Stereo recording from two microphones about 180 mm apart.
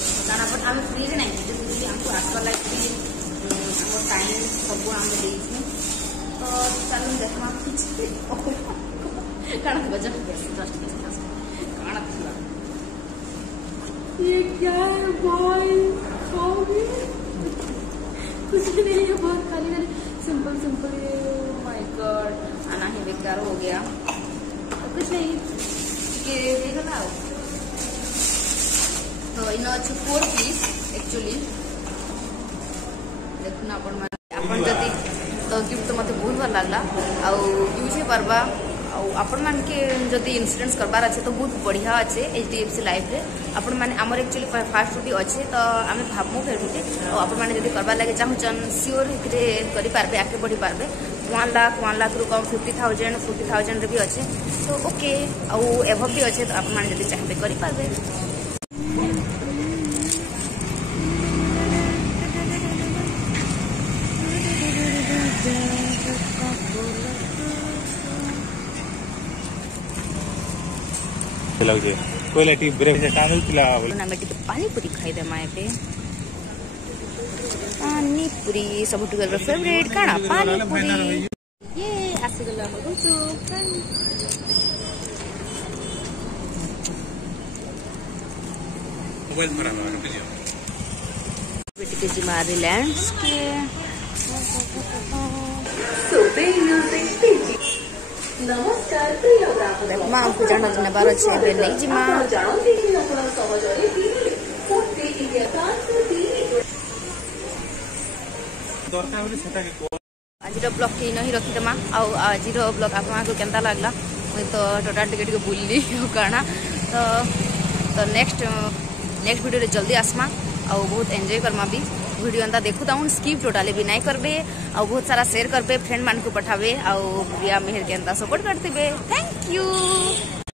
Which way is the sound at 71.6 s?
30° left (ahead or behind).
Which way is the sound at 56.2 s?
10° right (ahead or behind).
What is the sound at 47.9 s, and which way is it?
A woman's voice, centre (ahead or behind).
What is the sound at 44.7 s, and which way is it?
Speech, centre (ahead or behind).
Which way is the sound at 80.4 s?
65° right (ahead or behind).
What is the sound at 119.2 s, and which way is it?
Speech, 5° right (ahead or behind).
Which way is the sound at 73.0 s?
55° left (ahead or behind).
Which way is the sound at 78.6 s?
Centre (ahead or behind).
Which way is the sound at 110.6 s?
Centre (ahead or behind).